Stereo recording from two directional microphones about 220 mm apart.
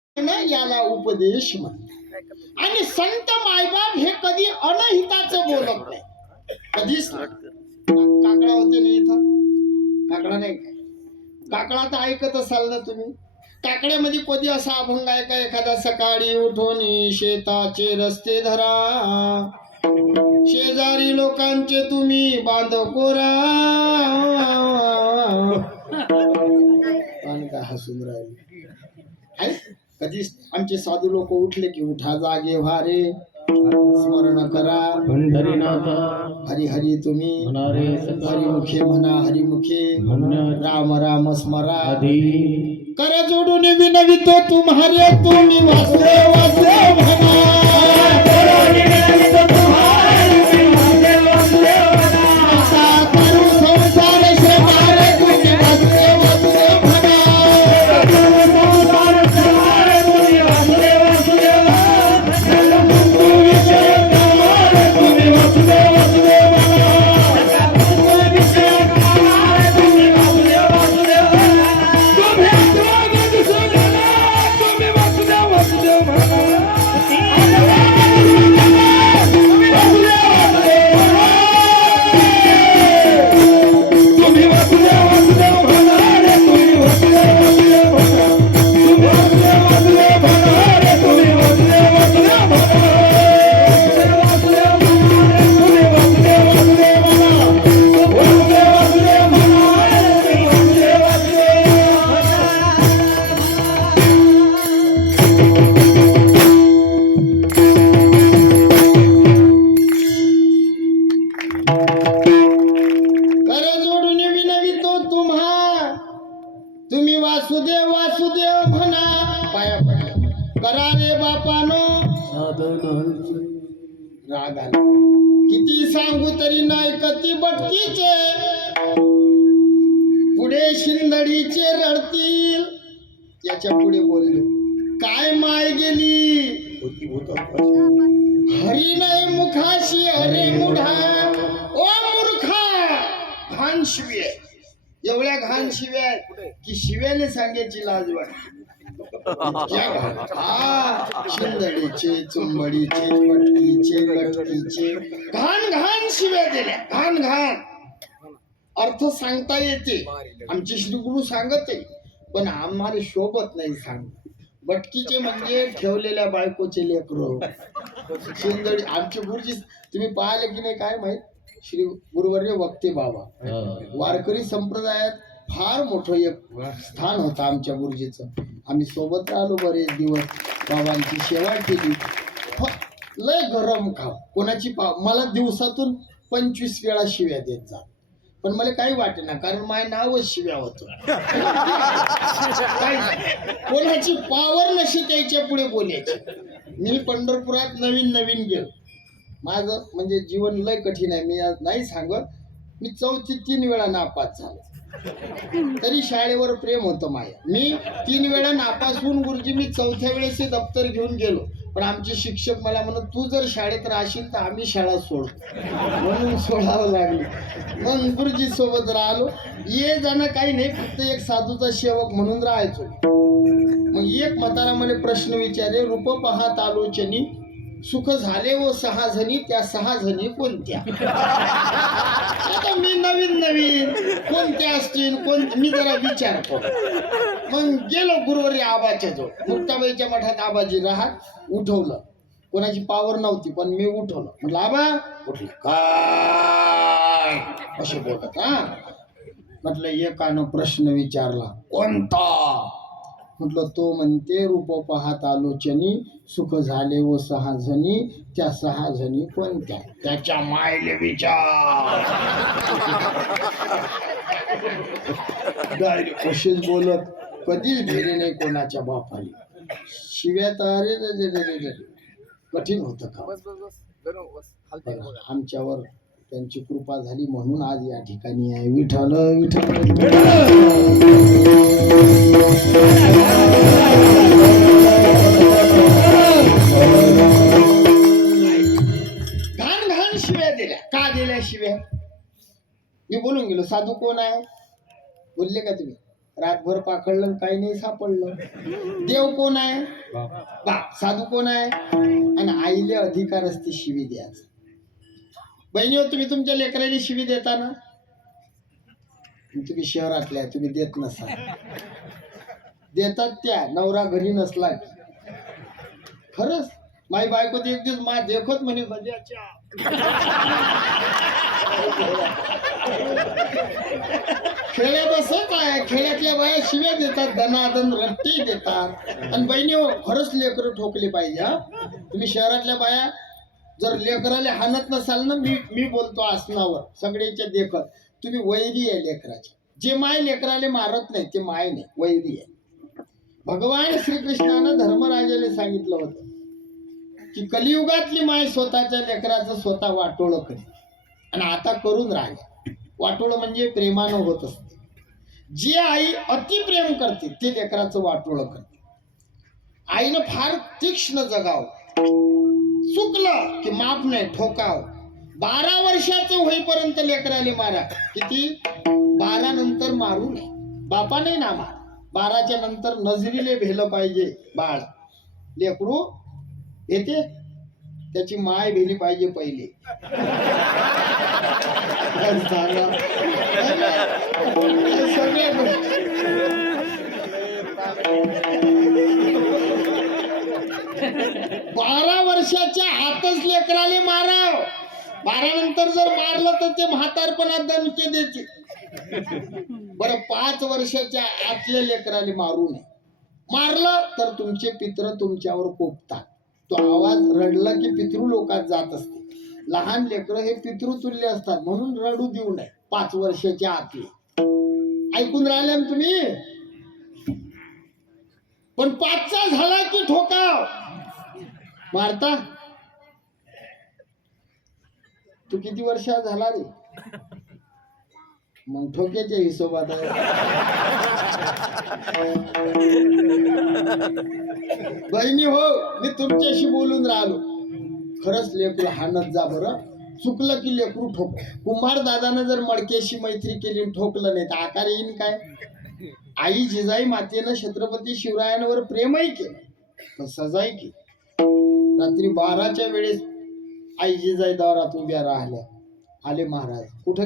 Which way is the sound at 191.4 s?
15° left (ahead or behind).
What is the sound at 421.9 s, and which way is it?
Speech, 35° left (ahead or behind).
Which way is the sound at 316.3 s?
35° left (ahead or behind).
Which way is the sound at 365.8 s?
35° left (ahead or behind).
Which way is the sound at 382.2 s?
35° left (ahead or behind).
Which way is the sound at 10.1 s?
35° left (ahead or behind).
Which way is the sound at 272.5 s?
40° left (ahead or behind).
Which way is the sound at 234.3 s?
40° left (ahead or behind).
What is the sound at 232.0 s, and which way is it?
Snicker, 15° right (ahead or behind).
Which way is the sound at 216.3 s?
40° left (ahead or behind).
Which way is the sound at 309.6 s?
35° left (ahead or behind).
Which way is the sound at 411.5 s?
35° left (ahead or behind).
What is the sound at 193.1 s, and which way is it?
A woman's voice, 40° left (ahead or behind).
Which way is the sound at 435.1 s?
35° left (ahead or behind).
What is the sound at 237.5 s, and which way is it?
A man's voice, 40° left (ahead or behind).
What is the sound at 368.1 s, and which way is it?
Speech, 35° left (ahead or behind).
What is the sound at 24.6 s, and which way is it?
Music, 35° left (ahead or behind).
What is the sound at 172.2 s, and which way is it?
A man's voice, 40° left (ahead or behind).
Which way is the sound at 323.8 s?
35° left (ahead or behind).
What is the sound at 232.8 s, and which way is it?
A man's voice, 40° left (ahead or behind).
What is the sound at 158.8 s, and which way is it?
Speech, 40° left (ahead or behind).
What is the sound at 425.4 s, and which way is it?
Speech, 35° left (ahead or behind).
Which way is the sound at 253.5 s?
40° left (ahead or behind).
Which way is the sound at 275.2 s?
40° left (ahead or behind).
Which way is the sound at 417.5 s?
35° left (ahead or behind).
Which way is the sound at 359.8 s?
35° left (ahead or behind).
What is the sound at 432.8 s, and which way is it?
Speech, 15° left (ahead or behind).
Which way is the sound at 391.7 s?
35° left (ahead or behind).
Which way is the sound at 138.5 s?
40° left (ahead or behind).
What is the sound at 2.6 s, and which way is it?
Speech, 35° left (ahead or behind).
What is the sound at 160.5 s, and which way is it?
A man's voice, 40° left (ahead or behind).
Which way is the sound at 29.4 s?
35° left (ahead or behind).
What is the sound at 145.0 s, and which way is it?
Speech, 40° left (ahead or behind).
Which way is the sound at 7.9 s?
40° left (ahead or behind).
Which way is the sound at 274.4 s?
20° right (ahead or behind).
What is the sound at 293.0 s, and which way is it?
A man's voice, 40° left (ahead or behind).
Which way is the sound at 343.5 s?
35° left (ahead or behind).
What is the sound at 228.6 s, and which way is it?
A man's voice, 40° left (ahead or behind).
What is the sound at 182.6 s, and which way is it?
A man's voice, 40° left (ahead or behind).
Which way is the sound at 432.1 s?
35° left (ahead or behind).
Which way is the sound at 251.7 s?
40° left (ahead or behind).